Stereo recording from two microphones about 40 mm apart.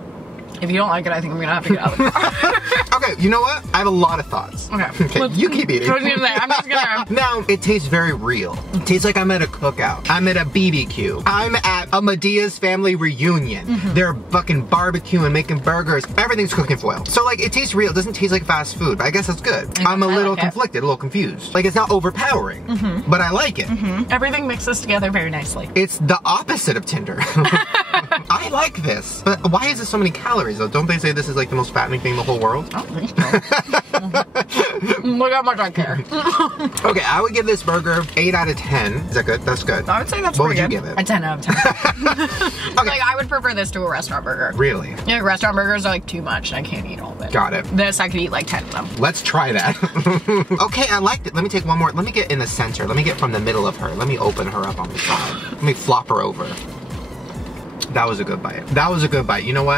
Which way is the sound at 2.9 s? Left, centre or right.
Centre.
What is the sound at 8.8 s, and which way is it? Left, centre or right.
Speech, left.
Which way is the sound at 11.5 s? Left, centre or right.
Left.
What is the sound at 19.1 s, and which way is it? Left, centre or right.
Speech, centre.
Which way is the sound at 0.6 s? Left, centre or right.
Centre.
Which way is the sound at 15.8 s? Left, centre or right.
Left.